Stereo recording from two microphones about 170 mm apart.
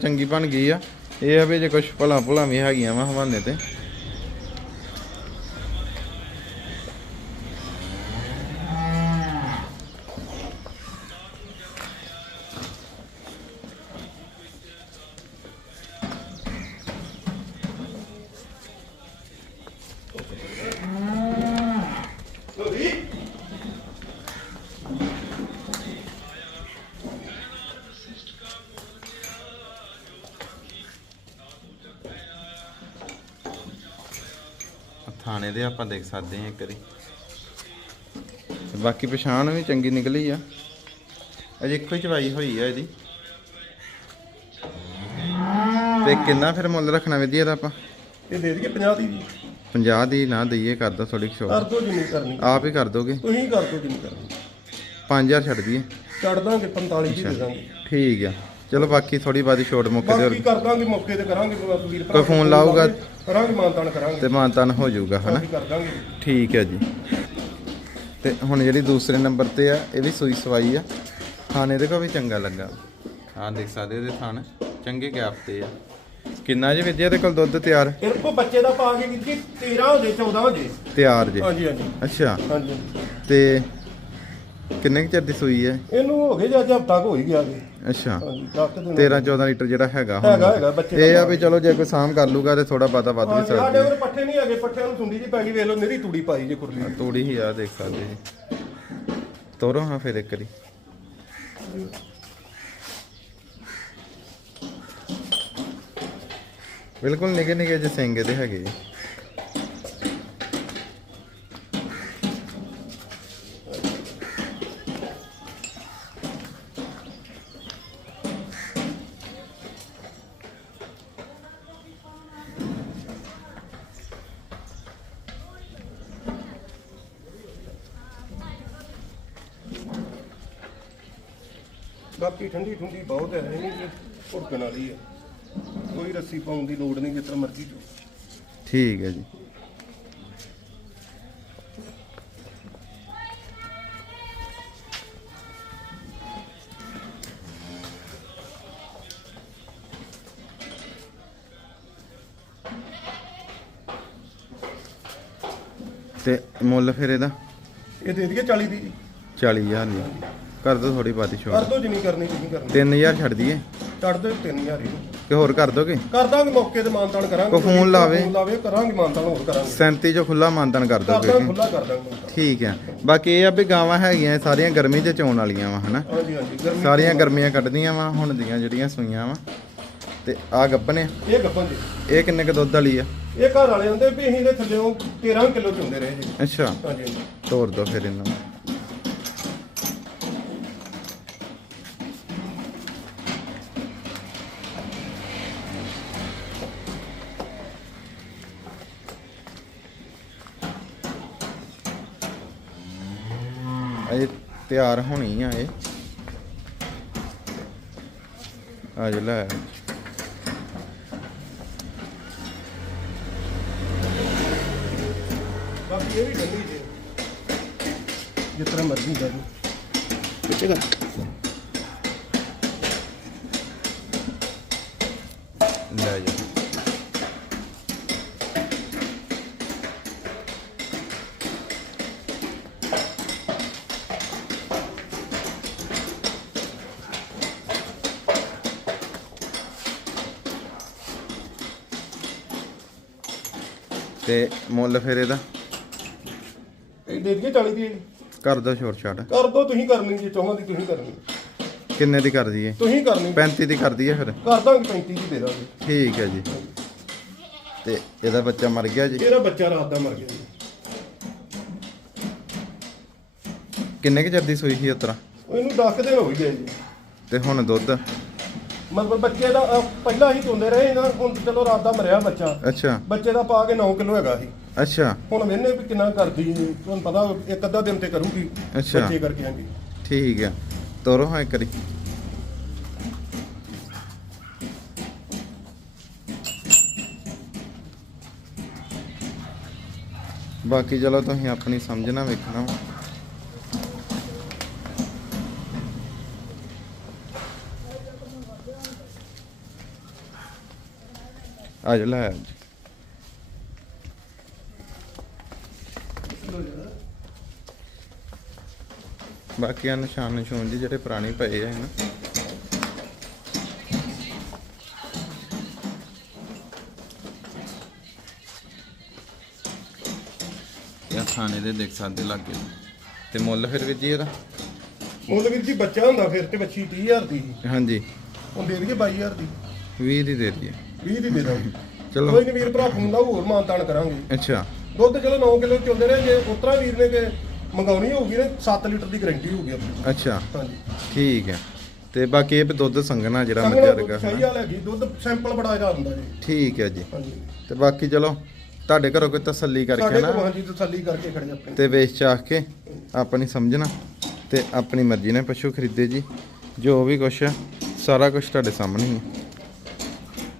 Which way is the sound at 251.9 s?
15° left (ahead or behind).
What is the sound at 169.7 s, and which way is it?
Speech, 15° left (ahead or behind).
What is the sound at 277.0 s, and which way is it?
A man's voice, 10° left (ahead or behind).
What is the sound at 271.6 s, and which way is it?
Speech, centre (ahead or behind).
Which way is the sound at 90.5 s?
10° left (ahead or behind).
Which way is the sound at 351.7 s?
25° left (ahead or behind).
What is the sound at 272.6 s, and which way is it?
A man's voice, 25° left (ahead or behind).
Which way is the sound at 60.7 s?
5° left (ahead or behind).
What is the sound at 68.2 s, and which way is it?
Speech, 15° left (ahead or behind).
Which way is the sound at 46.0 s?
15° left (ahead or behind).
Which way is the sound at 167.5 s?
20° left (ahead or behind).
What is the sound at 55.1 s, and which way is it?
A man's voice, 20° left (ahead or behind).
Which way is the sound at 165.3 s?
15° left (ahead or behind).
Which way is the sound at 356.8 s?
5° left (ahead or behind).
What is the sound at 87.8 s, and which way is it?
Speech, 20° left (ahead or behind).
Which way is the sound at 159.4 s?
15° left (ahead or behind).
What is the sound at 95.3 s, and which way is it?
Speech, centre (ahead or behind).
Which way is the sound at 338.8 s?
25° left (ahead or behind).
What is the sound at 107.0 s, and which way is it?
A man's voice, 5° left (ahead or behind).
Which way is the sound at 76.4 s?
5° left (ahead or behind).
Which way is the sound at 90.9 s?
20° left (ahead or behind).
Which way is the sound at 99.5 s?
15° left (ahead or behind).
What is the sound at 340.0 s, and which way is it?
Speech, 15° left (ahead or behind).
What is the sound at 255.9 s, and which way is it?
Speech, 20° left (ahead or behind).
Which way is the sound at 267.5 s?
20° left (ahead or behind).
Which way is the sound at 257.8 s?
20° left (ahead or behind).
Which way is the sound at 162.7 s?
15° left (ahead or behind).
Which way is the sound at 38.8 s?
10° left (ahead or behind).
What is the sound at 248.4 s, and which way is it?
Speech, 15° left (ahead or behind).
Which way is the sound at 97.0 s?
15° left (ahead or behind).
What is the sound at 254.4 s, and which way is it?
Speech, 5° right (ahead or behind).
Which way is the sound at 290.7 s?
20° left (ahead or behind).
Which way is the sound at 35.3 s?
Centre (ahead or behind).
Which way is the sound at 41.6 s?
10° left (ahead or behind).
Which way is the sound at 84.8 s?
20° left (ahead or behind).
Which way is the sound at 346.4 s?
25° left (ahead or behind).